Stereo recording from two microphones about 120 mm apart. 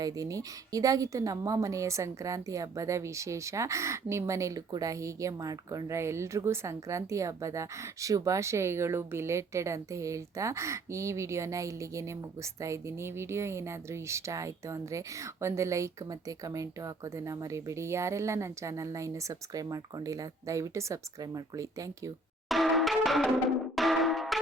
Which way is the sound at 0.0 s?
30° right (ahead or behind).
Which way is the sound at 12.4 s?
25° right (ahead or behind).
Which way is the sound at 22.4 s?
Centre (ahead or behind).